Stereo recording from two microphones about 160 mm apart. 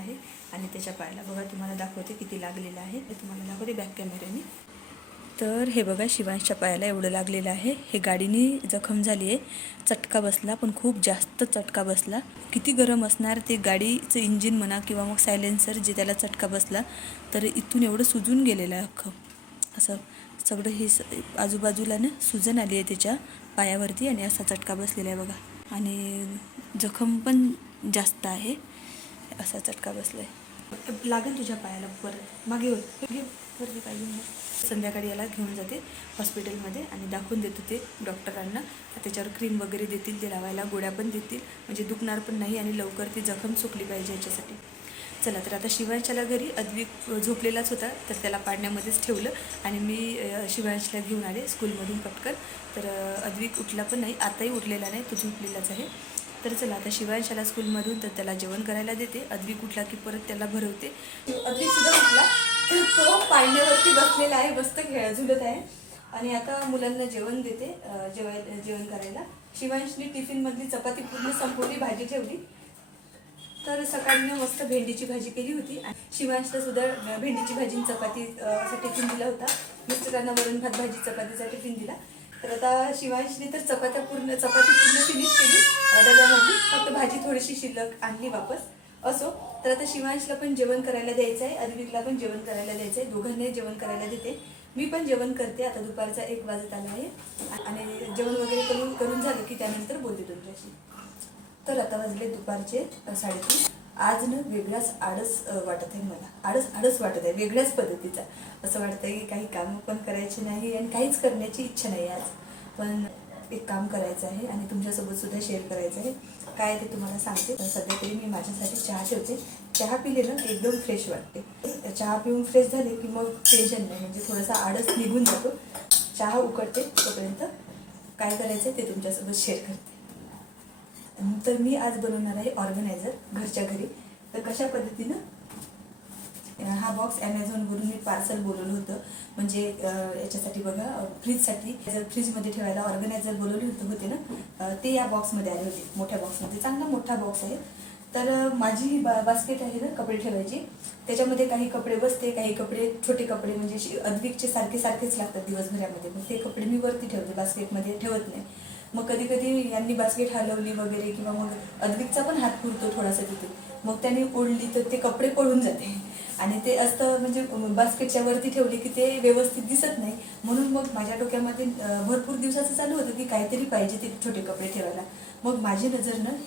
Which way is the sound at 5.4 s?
15° left (ahead or behind).